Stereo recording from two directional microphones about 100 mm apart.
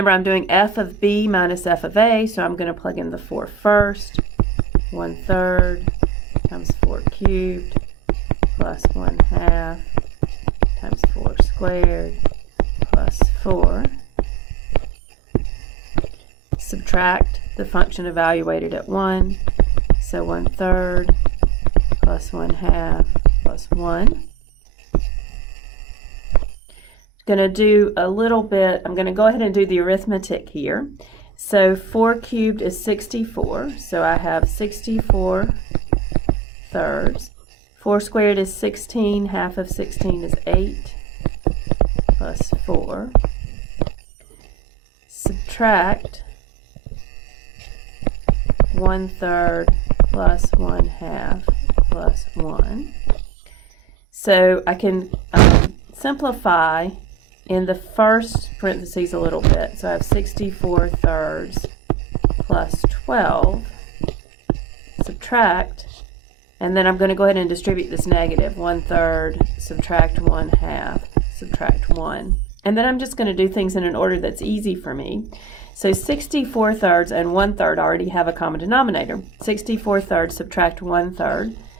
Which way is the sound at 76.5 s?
35° left (ahead or behind).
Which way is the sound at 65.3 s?
30° left (ahead or behind).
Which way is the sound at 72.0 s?
25° left (ahead or behind).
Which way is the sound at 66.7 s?
30° left (ahead or behind).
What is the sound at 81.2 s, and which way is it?
Speech, 40° left (ahead or behind).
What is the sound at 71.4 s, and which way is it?
Music, 25° left (ahead or behind).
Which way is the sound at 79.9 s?
40° left (ahead or behind).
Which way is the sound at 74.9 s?
40° left (ahead or behind).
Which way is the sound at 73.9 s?
30° left (ahead or behind).